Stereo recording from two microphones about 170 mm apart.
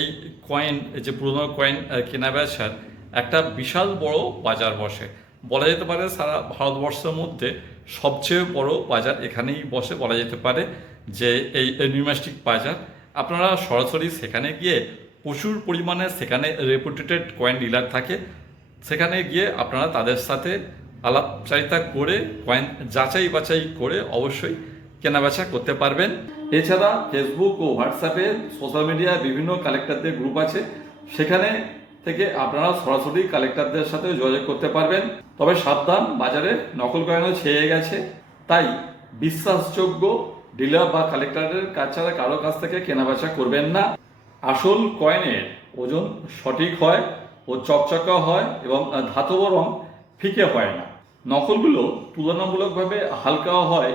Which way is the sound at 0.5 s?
Centre (ahead or behind).